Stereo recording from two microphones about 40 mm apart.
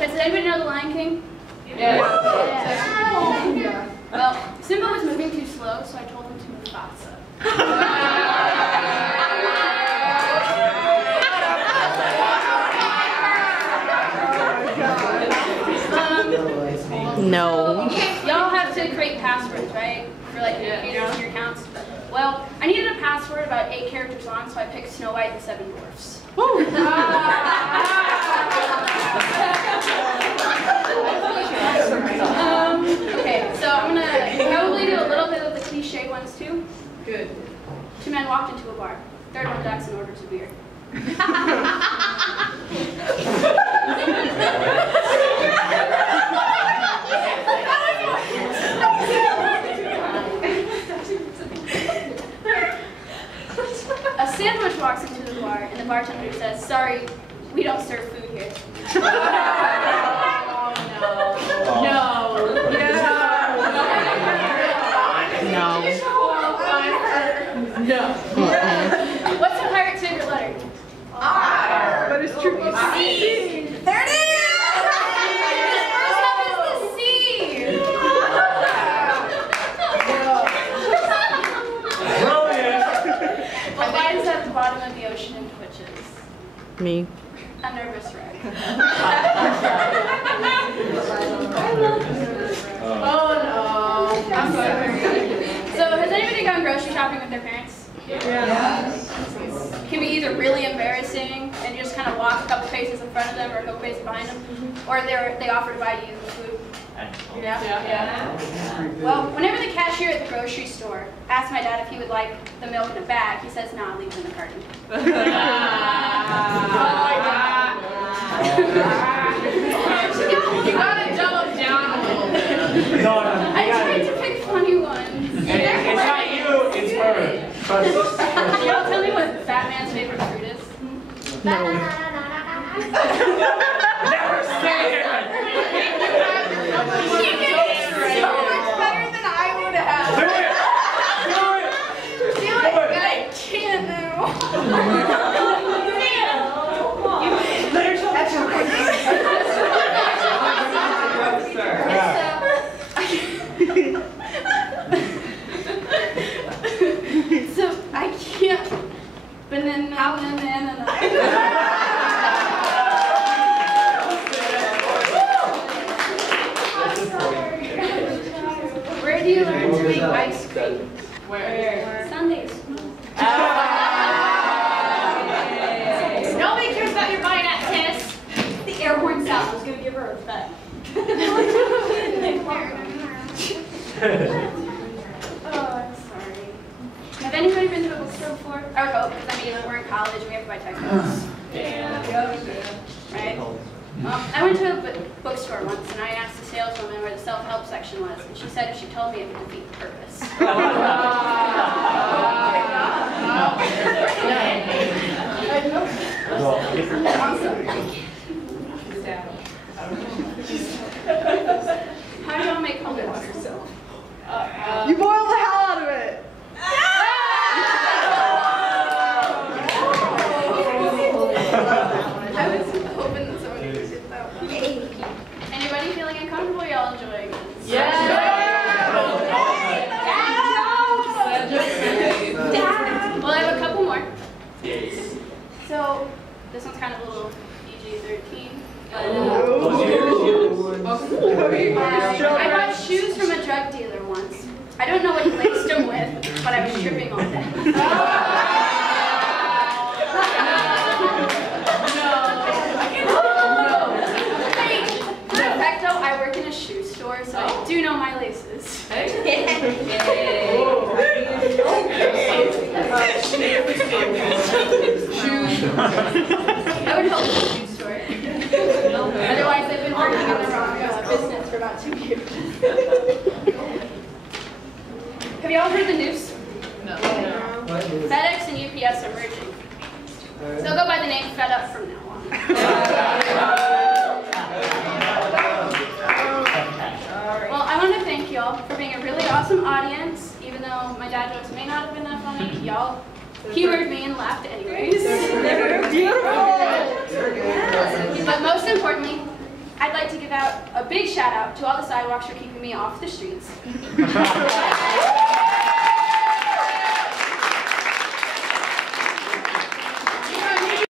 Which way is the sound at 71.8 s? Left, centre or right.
Centre.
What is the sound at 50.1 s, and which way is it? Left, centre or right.
Chatter, centre.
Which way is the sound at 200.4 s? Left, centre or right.
Right.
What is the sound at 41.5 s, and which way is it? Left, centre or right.
Chuckle, right.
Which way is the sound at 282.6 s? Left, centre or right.
Centre.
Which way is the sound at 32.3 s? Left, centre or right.
Centre.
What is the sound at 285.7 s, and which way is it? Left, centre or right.
Music, centre.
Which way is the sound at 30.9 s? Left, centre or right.
Centre.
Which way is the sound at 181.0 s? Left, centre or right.
Centre.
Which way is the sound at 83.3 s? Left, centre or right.
Centre.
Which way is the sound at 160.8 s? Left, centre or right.
Centre.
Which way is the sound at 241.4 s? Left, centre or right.
Right.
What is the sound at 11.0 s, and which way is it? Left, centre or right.
Chatter, centre.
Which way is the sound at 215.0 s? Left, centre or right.
Right.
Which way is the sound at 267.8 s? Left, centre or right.
Centre.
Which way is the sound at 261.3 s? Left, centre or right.
Centre.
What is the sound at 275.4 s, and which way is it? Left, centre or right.
A woman's voice, centre.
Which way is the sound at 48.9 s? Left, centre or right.
Centre.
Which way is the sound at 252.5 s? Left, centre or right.
Centre.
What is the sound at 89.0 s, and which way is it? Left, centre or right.
Speech, centre.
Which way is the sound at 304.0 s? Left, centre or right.
Right.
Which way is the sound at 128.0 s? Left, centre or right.
Centre.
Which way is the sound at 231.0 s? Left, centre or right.
Centre.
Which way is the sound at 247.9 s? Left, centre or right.
Centre.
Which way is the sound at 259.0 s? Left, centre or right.
Right.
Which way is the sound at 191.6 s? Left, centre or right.
Centre.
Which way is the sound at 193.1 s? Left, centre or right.
Centre.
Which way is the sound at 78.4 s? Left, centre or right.
Centre.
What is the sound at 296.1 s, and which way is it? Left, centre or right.
A woman's voice, centre.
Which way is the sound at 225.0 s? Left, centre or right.
Centre.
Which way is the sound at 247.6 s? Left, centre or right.
Centre.